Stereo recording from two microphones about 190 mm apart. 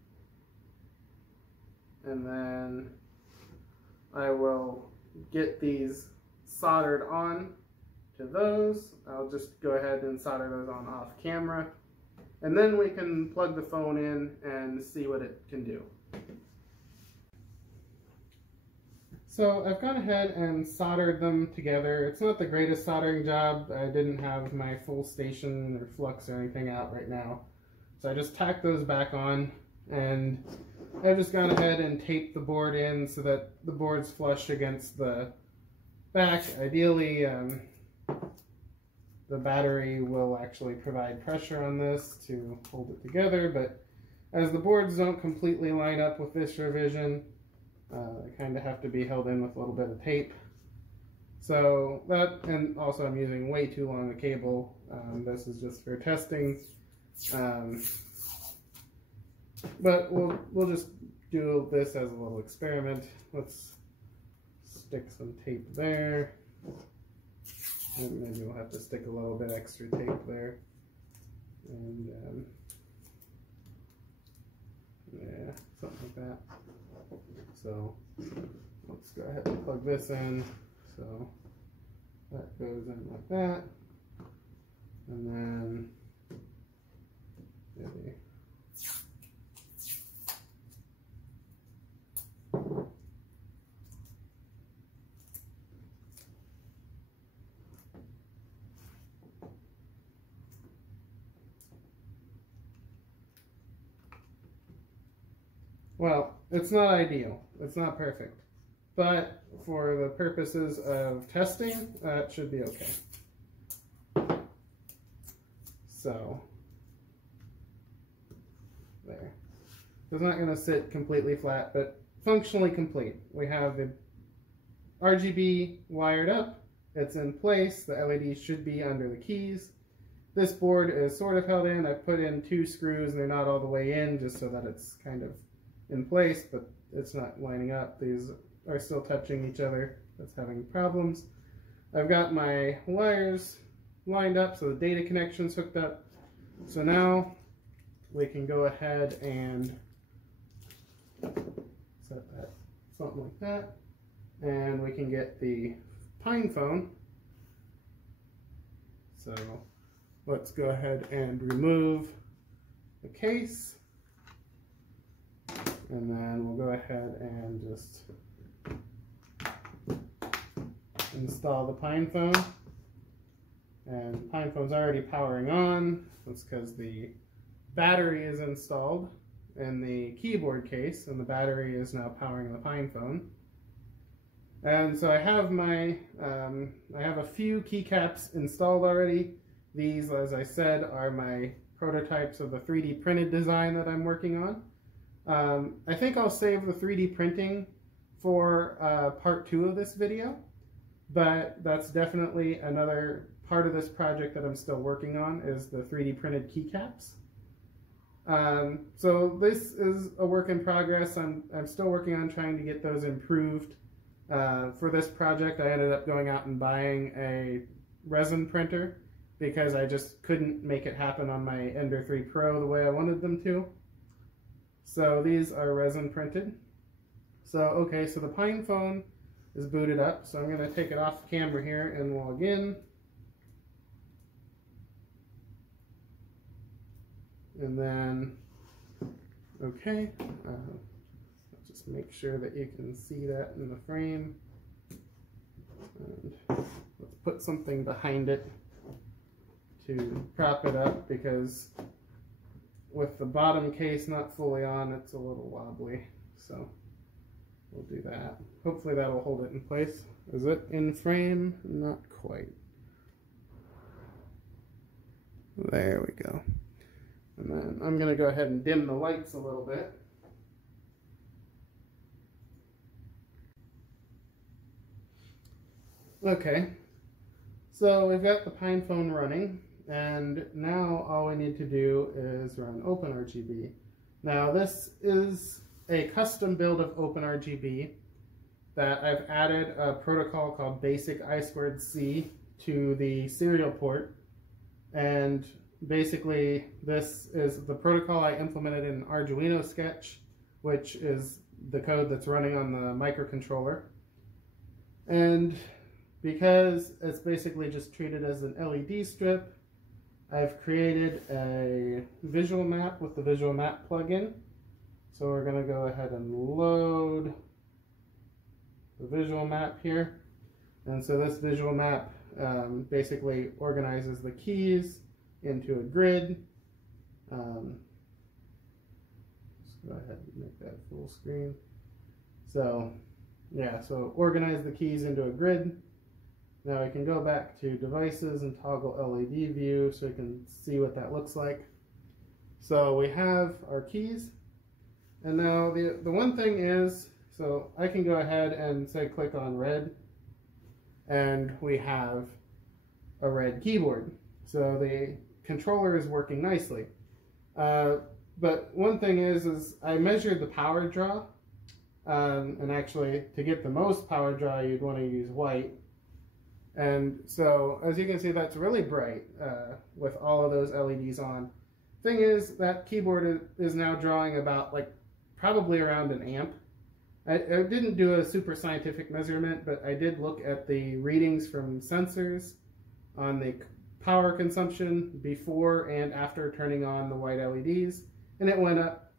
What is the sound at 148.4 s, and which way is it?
Speech, 45° right (ahead or behind).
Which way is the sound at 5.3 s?
10° right (ahead or behind).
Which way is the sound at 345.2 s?
45° right (ahead or behind).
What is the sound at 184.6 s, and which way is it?
Speech, 45° right (ahead or behind).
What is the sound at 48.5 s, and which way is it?
Speech, 45° right (ahead or behind).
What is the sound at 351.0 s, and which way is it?
Speech, 50° right (ahead or behind).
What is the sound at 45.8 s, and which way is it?
Speech, 45° right (ahead or behind).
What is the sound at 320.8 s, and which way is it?
A man's voice, 40° right (ahead or behind).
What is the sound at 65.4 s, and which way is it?
Speech, 40° right (ahead or behind).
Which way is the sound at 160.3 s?
50° right (ahead or behind).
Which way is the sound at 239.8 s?
50° right (ahead or behind).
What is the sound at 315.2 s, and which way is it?
Speech, 35° right (ahead or behind).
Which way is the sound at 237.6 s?
45° right (ahead or behind).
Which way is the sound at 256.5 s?
45° right (ahead or behind).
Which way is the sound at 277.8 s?
45° right (ahead or behind).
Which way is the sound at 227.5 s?
40° right (ahead or behind).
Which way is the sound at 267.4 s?
25° right (ahead or behind).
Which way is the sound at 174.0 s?
40° right (ahead or behind).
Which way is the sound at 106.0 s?
45° right (ahead or behind).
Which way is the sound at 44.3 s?
45° right (ahead or behind).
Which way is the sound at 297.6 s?
45° right (ahead or behind).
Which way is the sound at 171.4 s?
40° right (ahead or behind).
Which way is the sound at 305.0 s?
40° right (ahead or behind).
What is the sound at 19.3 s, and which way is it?
Speech, 45° right (ahead or behind).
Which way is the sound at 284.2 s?
40° right (ahead or behind).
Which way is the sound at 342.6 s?
40° right (ahead or behind).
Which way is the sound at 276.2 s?
45° right (ahead or behind).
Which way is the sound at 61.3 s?
45° right (ahead or behind).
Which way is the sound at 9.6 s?
10° right (ahead or behind).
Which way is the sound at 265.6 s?
60° right (ahead or behind).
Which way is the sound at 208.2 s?
40° right (ahead or behind).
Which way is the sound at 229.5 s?
45° right (ahead or behind).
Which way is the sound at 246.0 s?
45° right (ahead or behind).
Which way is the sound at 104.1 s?
5° right (ahead or behind).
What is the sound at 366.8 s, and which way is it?
Speech, 45° right (ahead or behind).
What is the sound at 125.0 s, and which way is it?
Speech, 40° right (ahead or behind).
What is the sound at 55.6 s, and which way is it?
Speech, 45° right (ahead or behind).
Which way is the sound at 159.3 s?
45° right (ahead or behind).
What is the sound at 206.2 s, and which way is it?
Speech, 40° right (ahead or behind).